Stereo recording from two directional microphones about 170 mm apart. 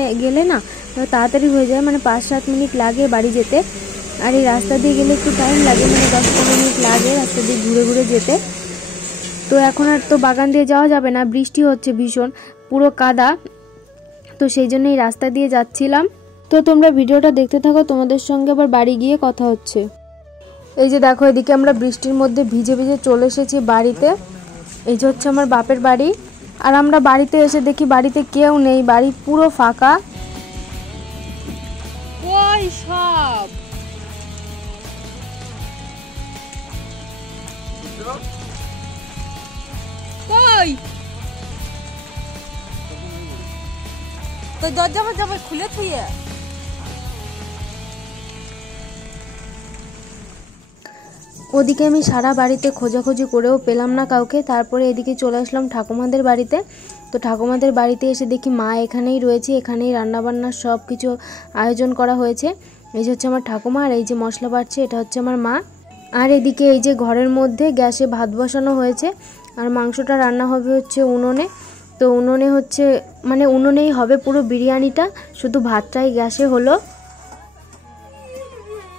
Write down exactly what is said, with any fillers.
গেলে না তাড়াতাড়ি হয়ে যায়, মানে পাঁচ সাত মিনিট লাগে বাড়ি যেতে। আর এই রাস্তা দিয়ে গেলে একটু টাইম লাগে, মানে দশ পনেরো মিনিট লাগে রাস্তা দিয়ে ঘুরে ঘুরে যেতে। তো এখন আর তো বাগান দিয়ে যাওয়া যাবে না, বৃষ্টি হচ্ছে ভীষণ, পুরো কাদা, তো সেই জন্য এই রাস্তা দিয়ে যাচ্ছিলাম। তো তোমরা ভিডিওটা দেখতে থাকো, তোমাদের সঙ্গে আবার বাড়ি গিয়ে কথা হচ্ছে। এই যে দেখো, এদিকে আমরা বৃষ্টির মধ্যে ভিজে ভিজে চলে এসেছি বাড়িতে। এই যে হচ্ছে আমার বাপের বাড়ি। আর আমরা বাড়িতে এসে দেখি বাড়িতে কেউ নেই, বাড়ি পুরো ফাঁকা। ওই সব কই তো দরজা ফরজা খুলে থুয়ে। ওদিকে আমি সারা বাড়িতে খোঁজাখুঁজি করেও পেলাম না কাউকে। তারপরে এদিকে চলে আসলাম ঠাকুমাদের বাড়িতে। তো ঠাকুমাদের বাড়িতে এসে দেখি মা এখানেই রয়েছে, এখানেই রান্নাবান্নার সব কিছু আয়োজন করা হয়েছে। এই যে হচ্ছে আমার ঠাকুমা, আর এই যে মশলা বাড়ছে এটা হচ্ছে আমার মা। আর এদিকে এই যে ঘরের মধ্যে গ্যাসে ভাত বসানো হয়েছে, আর মাংসটা রান্না হবে হচ্ছে উনুনে। তো উনুনে হচ্ছে মানে উনুনেই হবে পুরো বিরিয়ানিটা, শুধু ভাতটাই গ্যাসে হলো।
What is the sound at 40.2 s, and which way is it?
Music, 55° right (ahead or behind).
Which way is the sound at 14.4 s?
20° left (ahead or behind).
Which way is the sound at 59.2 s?
20° left (ahead or behind).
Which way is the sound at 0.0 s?
20° left (ahead or behind).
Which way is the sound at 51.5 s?
20° left (ahead or behind).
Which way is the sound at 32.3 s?
45° right (ahead or behind).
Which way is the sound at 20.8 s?
20° left (ahead or behind).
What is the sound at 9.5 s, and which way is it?
A woman's voice, 25° left (ahead or behind).